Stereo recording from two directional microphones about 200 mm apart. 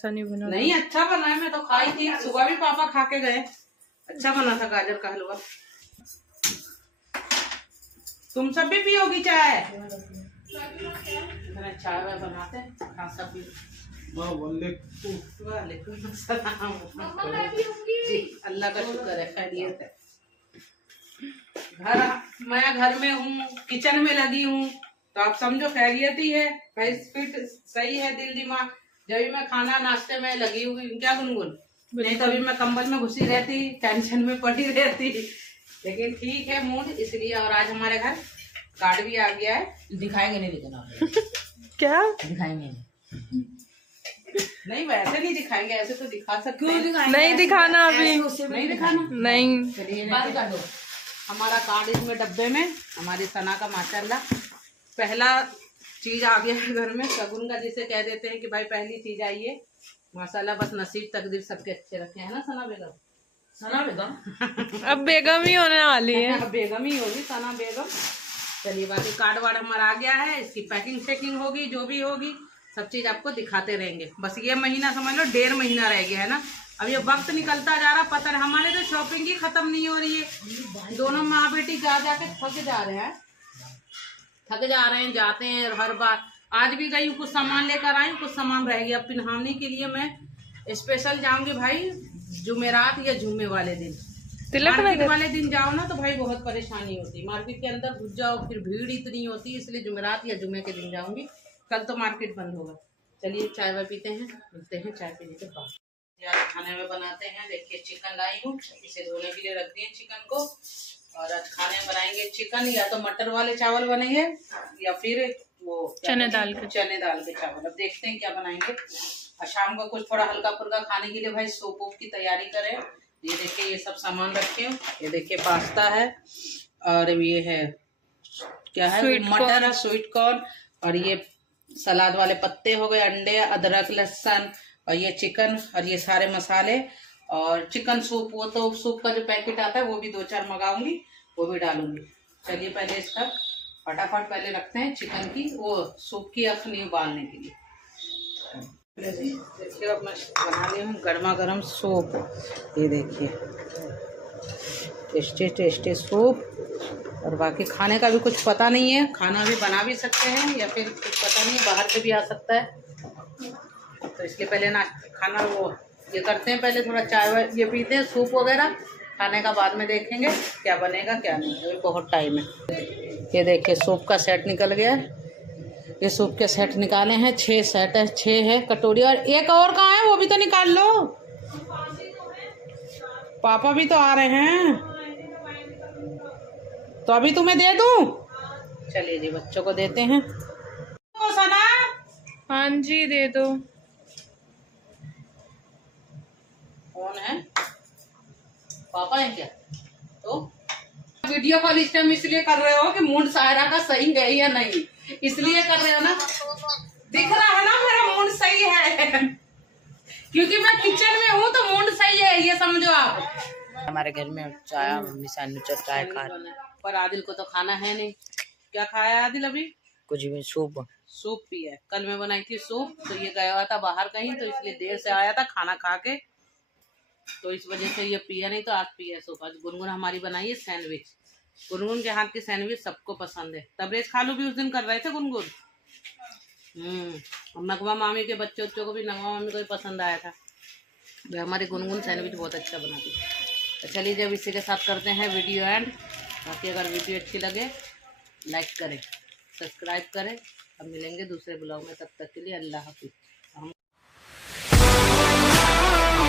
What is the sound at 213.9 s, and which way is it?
Speech, centre (ahead or behind).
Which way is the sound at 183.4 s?
35° right (ahead or behind).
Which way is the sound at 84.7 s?
20° left (ahead or behind).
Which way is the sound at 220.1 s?
5° left (ahead or behind).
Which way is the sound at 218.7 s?
20° left (ahead or behind).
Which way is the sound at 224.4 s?
25° left (ahead or behind).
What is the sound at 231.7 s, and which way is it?
Speech, 5° left (ahead or behind).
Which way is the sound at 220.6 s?
10° right (ahead or behind).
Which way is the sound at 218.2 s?
Centre (ahead or behind).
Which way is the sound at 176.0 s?
15° right (ahead or behind).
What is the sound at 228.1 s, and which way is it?
Speech, 25° left (ahead or behind).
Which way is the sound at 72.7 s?
15° left (ahead or behind).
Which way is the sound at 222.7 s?
10° left (ahead or behind).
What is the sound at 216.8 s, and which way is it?
Speech, 20° left (ahead or behind).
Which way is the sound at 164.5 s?
5° left (ahead or behind).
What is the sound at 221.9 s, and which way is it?
Speech, 25° left (ahead or behind).